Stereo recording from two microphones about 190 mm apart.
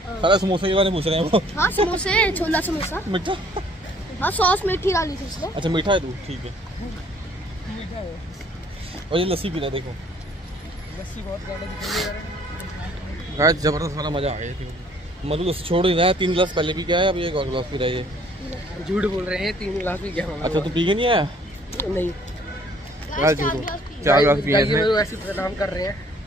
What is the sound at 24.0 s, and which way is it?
A man's voice, 15° right (ahead or behind).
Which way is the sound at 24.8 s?
15° left (ahead or behind).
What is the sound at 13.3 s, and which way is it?
Speech, 20° right (ahead or behind).